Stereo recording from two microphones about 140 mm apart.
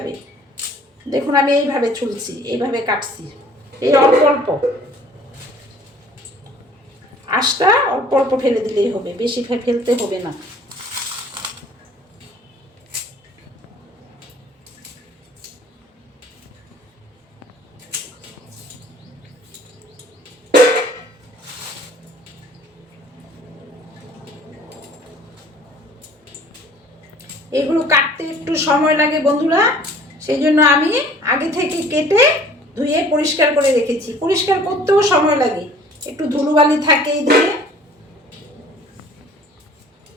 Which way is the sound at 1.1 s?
25° right (ahead or behind).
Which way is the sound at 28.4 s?
20° right (ahead or behind).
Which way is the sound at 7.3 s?
30° right (ahead or behind).